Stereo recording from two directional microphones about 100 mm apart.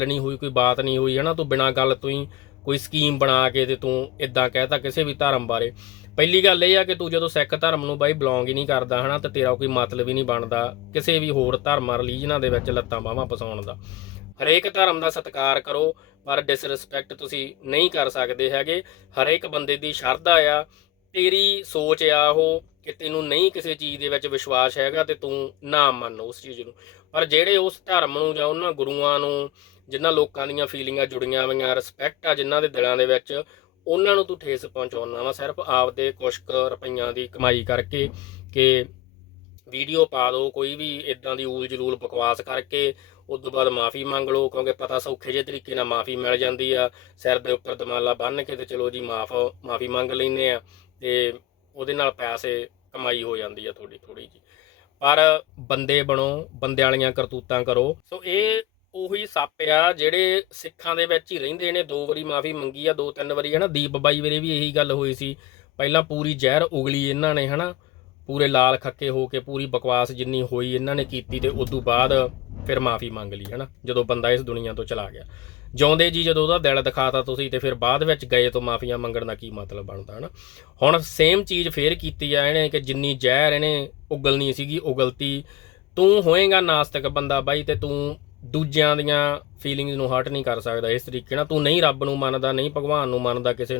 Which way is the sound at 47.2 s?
35° left (ahead or behind).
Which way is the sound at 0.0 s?
35° left (ahead or behind).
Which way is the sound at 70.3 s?
40° left (ahead or behind).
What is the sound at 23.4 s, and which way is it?
Speech, 35° left (ahead or behind).